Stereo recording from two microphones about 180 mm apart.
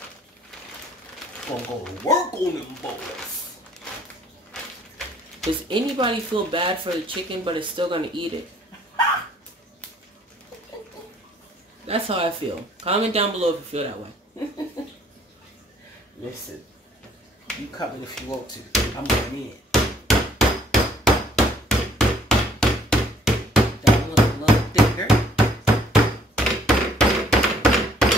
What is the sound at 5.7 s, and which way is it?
Speech, 30° right (ahead or behind).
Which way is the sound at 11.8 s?
30° right (ahead or behind).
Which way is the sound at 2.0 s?
15° left (ahead or behind).